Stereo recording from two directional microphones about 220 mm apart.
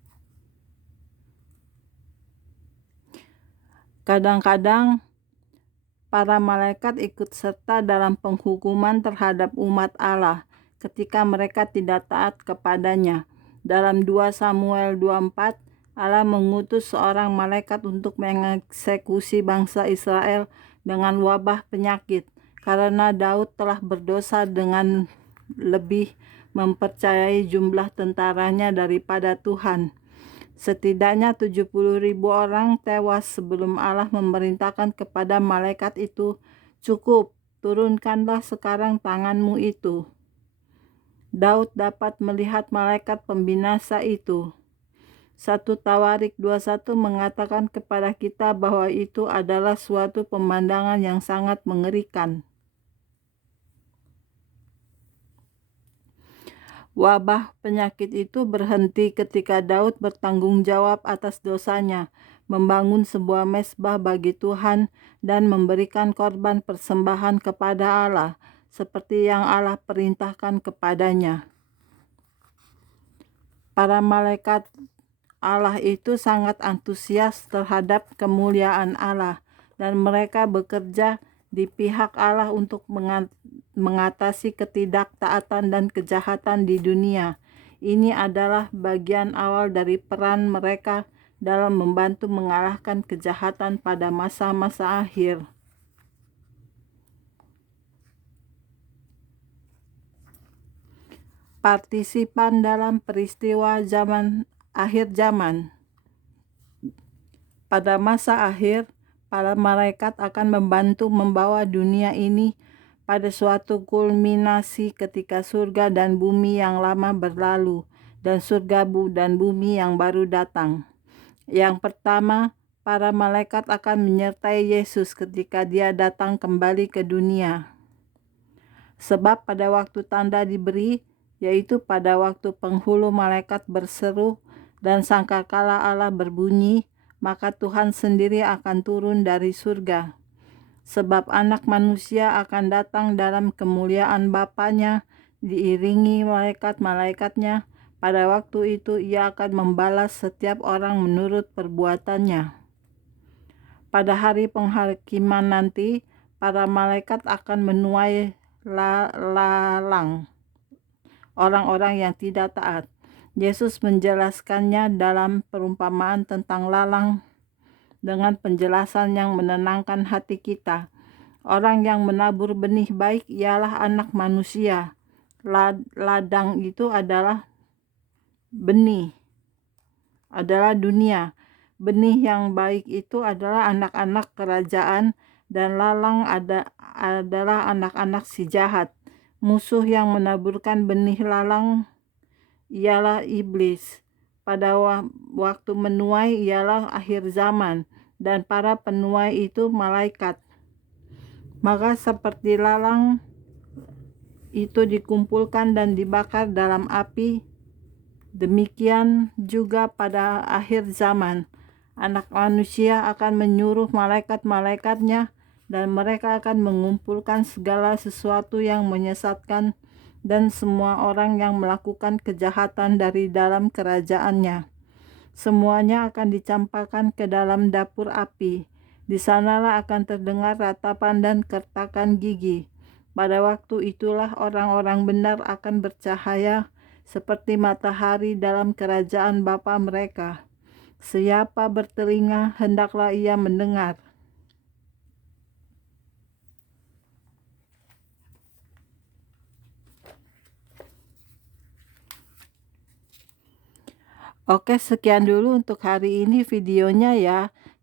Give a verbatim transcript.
Kadang-kadang para malaikat ikut serta dalam penghukuman terhadap umat Allah ketika mereka tidak taat kepadanya. Dalam dua Samuel dua puluh empat, Allah mengutus seorang malaikat untuk mengeksekusi bangsa Israel dengan wabah penyakit karena Daud telah berdosa dengan lebih mempercayai jumlah tentaranya daripada Tuhan. Setidaknya tujuh puluh ribu orang tewas sebelum Allah memerintahkan kepada malaikat itu, "Cukup, turunkanlah sekarang tanganmu itu." Daud dapat melihat malaikat pembinasa itu. satu Tawarik dua puluh satu mengatakan kepada kita bahwa itu adalah suatu pemandangan yang sangat mengerikan. Wabah penyakit itu berhenti ketika Daud bertanggung jawab atas dosanya, membangun sebuah mezbah bagi Tuhan dan memberikan korban persembahan kepada Allah, seperti yang Allah perintahkan kepadanya. Para malaikat Allah itu sangat antusias terhadap kemuliaan Allah, dan mereka bekerja di pihak Allah untuk mengatasi ketidaktaatan dan kejahatan di dunia. Ini adalah bagian awal dari peran mereka dalam membantu mengalahkan kejahatan pada masa-masa akhir. Partisipan dalam peristiwa zaman akhir zaman. Pada masa akhir, para malaikat akan membantu membawa dunia ini pada suatu kulminasi ketika surga dan bumi yang lama berlalu dan surga dan bumi yang baru datang. Yang pertama, para malaikat akan menyertai Yesus ketika dia datang kembali ke dunia. Sebab pada waktu tanda diberi, yaitu pada waktu penghulu malaikat berseru dan sangkakala Allah berbunyi, maka Tuhan sendiri akan turun dari surga. Sebab anak manusia akan datang dalam kemuliaan Bapa-Nya, diiringi malaikat-malaikatnya. Pada waktu itu ia akan membalas setiap orang menurut perbuatannya. Pada hari penghakiman nanti, para malaikat akan menuai lalang orang-orang yang tidak taat. Yesus menjelaskannya dalam perumpamaan tentang lalang dengan penjelasan yang menenangkan hati kita. Orang yang menabur benih baik ialah anak manusia. Ladang itu adalah benih, adalah dunia. Benih yang baik itu adalah anak-anak kerajaan, dan lalang ada, adalah anak-anak si jahat. Musuh yang menaburkan benih lalang ialah iblis. Pada waktu menuai ialah akhir zaman, dan para penuai itu malaikat. Maka seperti lalang itu dikumpulkan dan dibakar dalam api, demikian juga pada akhir zaman, anak manusia akan menyuruh malaikat-malaikatnya, dan mereka akan mengumpulkan segala sesuatu yang menyesatkan dan semua orang yang melakukan kejahatan dari dalam kerajaannya. Semuanya akan dicampakkan ke dalam dapur api. Di sanalah akan terdengar ratapan dan kertakan gigi. Pada waktu itulah orang-orang benar akan bercahaya seperti matahari dalam kerajaan Bapa mereka. Siapa bertelinga, hendaklah ia mendengar. Oke, sekian dulu untuk hari ini videonya ya.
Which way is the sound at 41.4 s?
35° right (ahead or behind).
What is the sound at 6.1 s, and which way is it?
Speech, 35° right (ahead or behind).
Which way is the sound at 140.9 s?
40° right (ahead or behind).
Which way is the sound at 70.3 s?
35° right (ahead or behind).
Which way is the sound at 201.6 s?
30° right (ahead or behind).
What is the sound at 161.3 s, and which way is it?
Speech, 35° right (ahead or behind).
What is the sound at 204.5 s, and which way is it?
Speech, 35° right (ahead or behind).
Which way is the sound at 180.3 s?
30° right (ahead or behind).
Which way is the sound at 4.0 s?
40° right (ahead or behind).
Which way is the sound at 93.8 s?
35° right (ahead or behind).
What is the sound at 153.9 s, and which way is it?
Speech, 35° right (ahead or behind).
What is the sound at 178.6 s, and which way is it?
Speech, 35° right (ahead or behind).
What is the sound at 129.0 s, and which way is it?
Speech, 35° right (ahead or behind).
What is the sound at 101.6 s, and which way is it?
Speech, 35° right (ahead or behind).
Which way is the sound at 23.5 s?
35° right (ahead or behind).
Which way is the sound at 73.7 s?
35° right (ahead or behind).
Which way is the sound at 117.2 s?
35° right (ahead or behind).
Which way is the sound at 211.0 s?
35° right (ahead or behind).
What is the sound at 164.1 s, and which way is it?
Speech, 40° right (ahead or behind).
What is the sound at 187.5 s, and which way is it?
Speech, 35° right (ahead or behind).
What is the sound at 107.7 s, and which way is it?
Speech, 35° right (ahead or behind).